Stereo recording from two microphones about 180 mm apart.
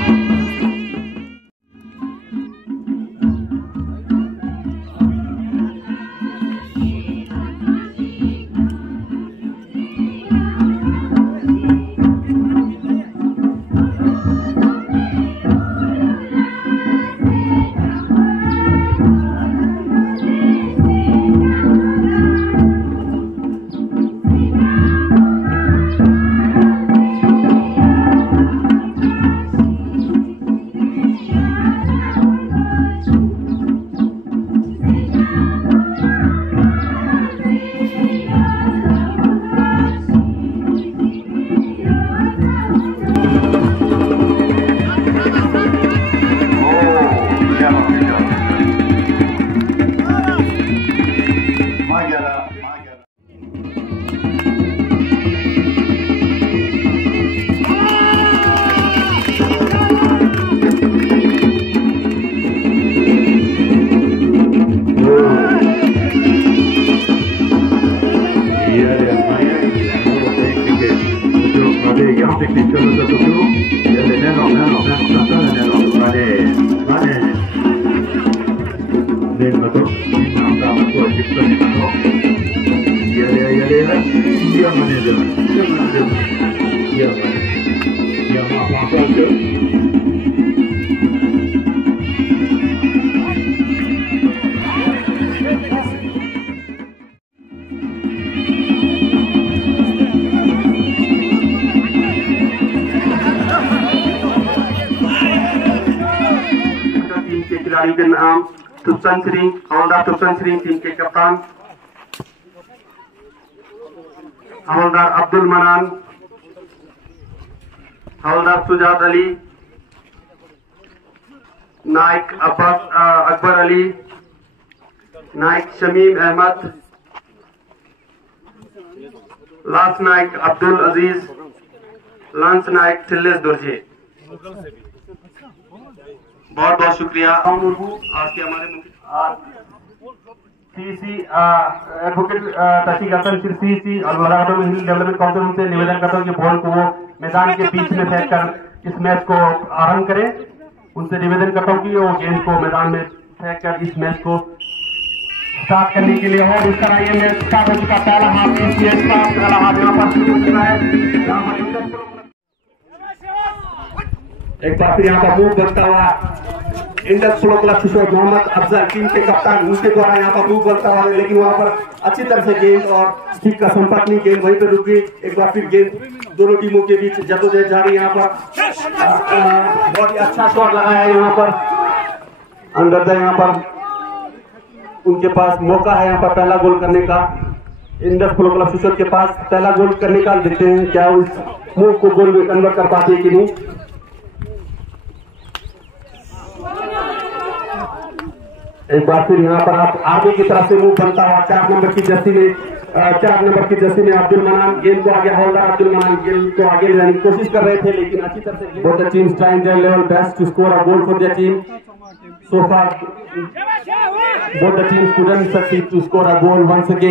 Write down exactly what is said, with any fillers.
खिलाड़ी के नाम तुफसन श्री हवलदार तुफसन श्री टीम के कप्तान हवलदार अब्दुल मनान, हवलदार सुजात अली, नायक अब्बास अकबर अली, नायक शमीम अहमद, लांस नायक अब्दुल अजीज, लांस नायक थिल्लेस दुर्जे। बहुत बहुत शुक्रिया। आज के हमारे सीसी एडवोकेट तशीक हसन सीसी और डेवलपमेंट काउंसिल से निवेदन करता हूँ कि बॉल को वो मैदान के बीच में फेंक कर इस मैच को आरंभ करें। उनसे निवेदन करता हूँ कि वो गेंद को मैदान में फेंक कर इस मैच को स्टार्ट करने के लिए हो। इस तरह ये मैच स्टार्ट हो चुका। पहला हाथ पहला हाथ यहाँ पर शुरू हो चुका है। एक बार फिर यहाँ का मूव बनता हुआ इंडस प्रो क्लब किशोर मोहम्मद अफजल टीम के कप्तान, उनके द्वारा यहाँ पर मूव बनता हुआ, लेकिन वहाँ पर अच्छी तरह से गेंद और स्टिक का संपर्क नहीं, गेंद वहीं पर रुक गई। एक बार फिर गेंद दोनों टीमों के बीच जद्दोजहद जारी। यहाँ पर बहुत ही अच्छा शॉट लगा है यहाँ पर अंदर से, यहाँ पर उनके पास मौका है यहाँ पर पहला गोल करने का। इंडस प्रो क्लब किशोर के पास पहला गोल करने का, देखते हैं क्या उस मूव को गोल में कन्वर्ट कर पाते हैं कि नहीं। एक बार फिर यहाँ पर आप आगे की तरफ से मूव बनता हुआ चार नंबर की जर्सी में चार नंबर की जर्सी में अब्दुल मनान गेंद को आगे, हवलदार अब्दुल मनान गेंद को आगे ले जाने की कोशिश कर रहे थे, लेकिन अच्छी तरह से both the teams trying their level best to score a goal for their team. So far both the teams couldn't succeed to score a goal once again.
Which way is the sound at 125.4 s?
15° left (ahead or behind).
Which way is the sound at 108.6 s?
15° left (ahead or behind).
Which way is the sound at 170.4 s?
65° right (ahead or behind).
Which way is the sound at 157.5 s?
65° left (ahead or behind).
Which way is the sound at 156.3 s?
70° left (ahead or behind).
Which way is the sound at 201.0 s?
45° right (ahead or behind).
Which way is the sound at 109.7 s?
15° left (ahead or behind).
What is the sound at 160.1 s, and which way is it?
Music, 80° left.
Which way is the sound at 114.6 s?
15° left (ahead or behind).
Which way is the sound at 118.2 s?
10° left (ahead or behind).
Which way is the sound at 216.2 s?
55° right (ahead or behind).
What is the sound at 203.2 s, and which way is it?
A man's voice, 45° right (ahead or behind).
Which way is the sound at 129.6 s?
10° left (ahead or behind).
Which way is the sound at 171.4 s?
40° right (ahead or behind).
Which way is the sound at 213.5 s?
40° right (ahead or behind).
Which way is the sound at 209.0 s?
30° right (ahead or behind).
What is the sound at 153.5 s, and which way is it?
Speech, 15° left (ahead or behind).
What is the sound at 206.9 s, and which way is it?
A man's voice, 70° right (ahead or behind).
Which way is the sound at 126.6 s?
15° right (ahead or behind).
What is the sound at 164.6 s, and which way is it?
A man's voice, 45° right (ahead or behind).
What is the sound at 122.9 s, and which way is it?
Speech, 15° left (ahead or behind).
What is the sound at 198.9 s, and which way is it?
Speech, centre (ahead or behind).